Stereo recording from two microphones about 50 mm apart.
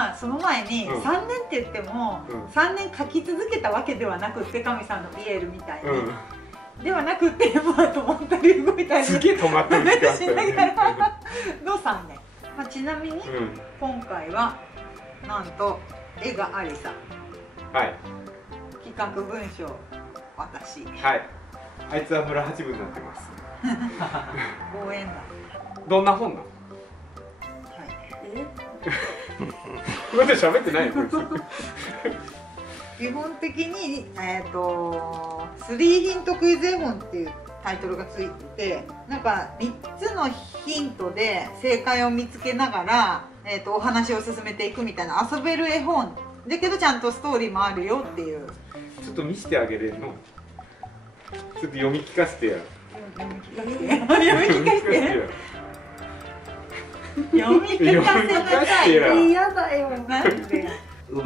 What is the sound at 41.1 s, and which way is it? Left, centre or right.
A woman's voice, centre.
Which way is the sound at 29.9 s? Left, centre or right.
Centre.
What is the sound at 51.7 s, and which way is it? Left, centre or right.
Speech, centre.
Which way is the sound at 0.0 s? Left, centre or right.
Centre.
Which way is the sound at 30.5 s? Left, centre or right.
Centre.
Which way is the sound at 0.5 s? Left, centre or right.
Centre.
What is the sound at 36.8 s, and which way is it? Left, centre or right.
Speech, centre.